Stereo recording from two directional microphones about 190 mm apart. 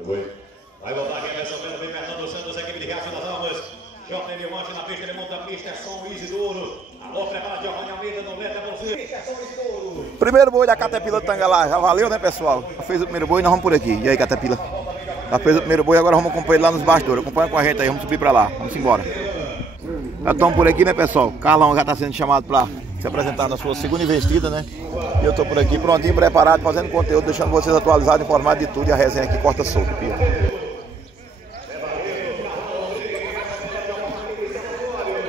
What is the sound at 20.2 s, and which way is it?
A man's voice, 10° right (ahead or behind).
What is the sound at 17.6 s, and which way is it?
A man's voice, 5° right (ahead or behind).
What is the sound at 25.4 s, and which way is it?
A man's voice, 20° right (ahead or behind).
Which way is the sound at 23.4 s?
25° right (ahead or behind).